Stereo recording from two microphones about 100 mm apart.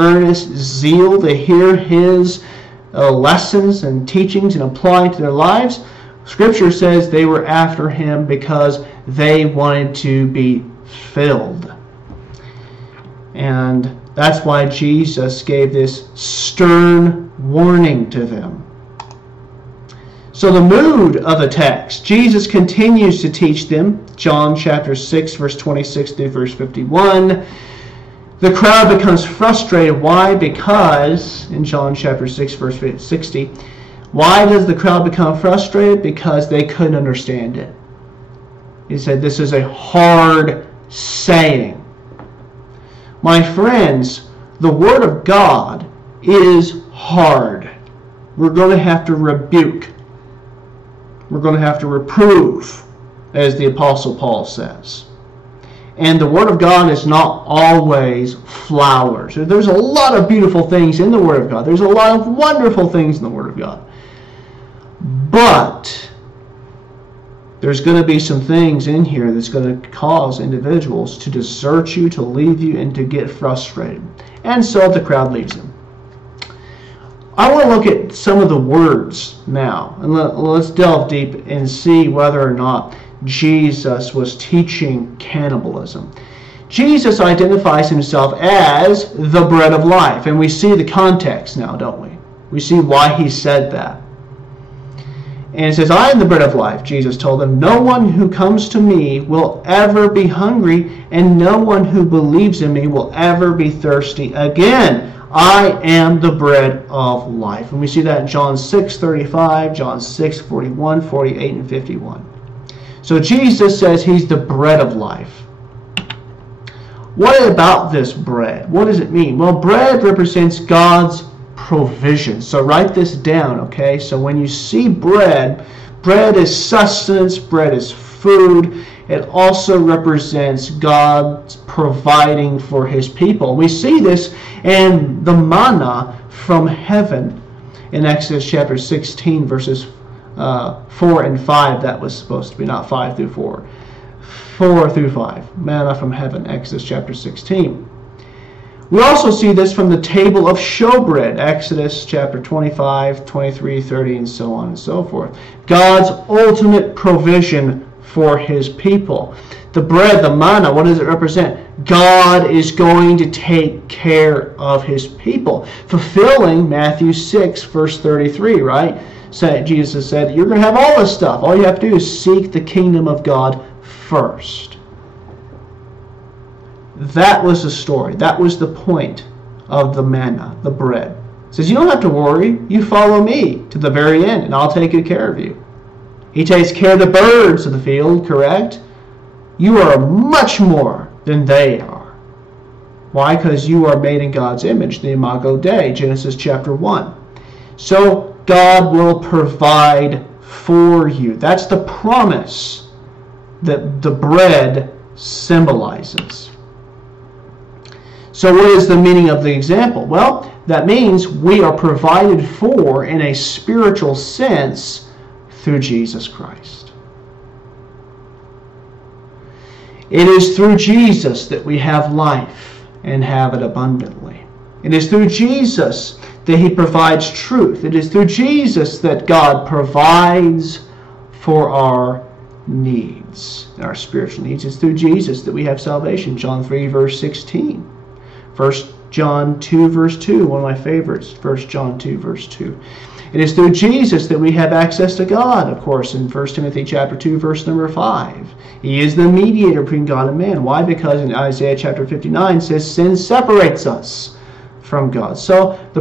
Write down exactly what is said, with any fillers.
earnest zeal to hear his uh, lessons and teachings and apply to their lives. Scripture says they were after him because they wanted to be filled. And that's why Jesus gave this stern warning to them. So the mood of the text, Jesus continues to teach them. John chapter six, verse twenty-six through verse fifty-one. The crowd becomes frustrated. Why? Because, in John chapter six, verse sixty, why does the crowd become frustrated? Because they couldn't understand it. He said, this is a hard saying. My friends, the Word of God is hard. We're going to have to rebuke. We're going to have to reprove, as the Apostle Paul says. And the Word of God is not always flowers. There's a lot of beautiful things in the Word of God. There's a lot of wonderful things in the Word of God. But there's going to be some things in here that's going to cause individuals to desert you, to leave you, and to get frustrated. And so the crowd leaves them. I want to look at some of the words now. And let, let's delve deep and see whether or not Jesus was teaching cannibalism. Jesus identifies himself as the bread of life. And we see the context now, don't we? We see why he said that. And it says, I am the bread of life, Jesus told them. No one who comes to me will ever be hungry, and no one who believes in me will ever be thirsty again. I am the bread of life. And we see that in John six thirty-five, John six forty-one, forty-eight, and fifty-one. So Jesus says he's the bread of life. What about this bread? What does it mean? Well, bread represents God's provision. So write this down, okay? So when you see bread, bread is sustenance, bread is food. It also represents God providing for his people. We see this in the manna from heaven in Exodus chapter sixteen, verses uh, four and five. That was supposed to be not five through four. four through five. Manna from heaven, Exodus chapter sixteen. We also see this from the table of showbread, Exodus chapter twenty-five, twenty-three, thirty, and so on and so forth. God's ultimate provision for his people. The bread, the manna, what does it represent? God is going to take care of his people. Fulfilling Matthew six, verse thirty-three, right? So Jesus said, you're going to have all this stuff. All you have to do is seek the kingdom of God first. That was the story. That was the point of the manna, the bread. It says, you don't have to worry. You follow me to the very end, and I'll take good care of you. He takes care of the birds of the field, correct? You are much more than they are. Why? Because you are made in God's image, the Imago Dei, Genesis chapter one. So God will provide for you. That's the promise that the bread symbolizes. So what is the meaning of the example? Well, that means we are provided for in a spiritual sense through Jesus Christ. It is through Jesus that we have life and have it abundantly. It is through Jesus that he provides truth. It is through Jesus that God provides for our needs, our spiritual needs. It's through Jesus that we have salvation. John three, verse sixteen. First John two, verse two, one of my favorites. First John two, verse two. It is through Jesus that we have access to God, of course, in First Timothy chapter two, verse number five. He is the mediator between God and man. Why? Because in Isaiah chapter fifty-nine it says sin separates us from God. So the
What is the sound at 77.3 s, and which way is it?
Speech, 5° left (ahead or behind).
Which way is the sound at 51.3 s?
5° left (ahead or behind).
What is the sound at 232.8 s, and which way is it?
Speech, centre (ahead or behind).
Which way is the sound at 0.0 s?
Centre (ahead or behind).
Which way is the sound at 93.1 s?
5° left (ahead or behind).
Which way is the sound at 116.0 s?
15° left (ahead or behind).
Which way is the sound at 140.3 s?
5° left (ahead or behind).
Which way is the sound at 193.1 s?
Centre (ahead or behind).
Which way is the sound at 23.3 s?
5° left (ahead or behind).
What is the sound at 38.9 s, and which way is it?
A man's voice, 5° left (ahead or behind).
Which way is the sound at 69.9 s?
5° left (ahead or behind).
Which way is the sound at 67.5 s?
5° left (ahead or behind).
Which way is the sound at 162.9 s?
5° left (ahead or behind).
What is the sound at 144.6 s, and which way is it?
Speech, 5° left (ahead or behind).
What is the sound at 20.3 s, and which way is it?
Speech, 5° left (ahead or behind).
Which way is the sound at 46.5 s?
5° left (ahead or behind).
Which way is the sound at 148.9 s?
5° left (ahead or behind).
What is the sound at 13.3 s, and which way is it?
Speech, 5° left (ahead or behind).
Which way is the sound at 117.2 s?
5° left (ahead or behind).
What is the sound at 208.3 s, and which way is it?
Speech, centre (ahead or behind).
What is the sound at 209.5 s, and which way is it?
Speech, 5° left (ahead or behind).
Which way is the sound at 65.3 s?
5° left (ahead or behind).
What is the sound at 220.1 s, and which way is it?
Speech, 5° left (ahead or behind).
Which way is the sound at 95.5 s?
Centre (ahead or behind).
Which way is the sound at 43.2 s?
5° left (ahead or behind).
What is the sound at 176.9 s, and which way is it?
Speech, centre (ahead or behind).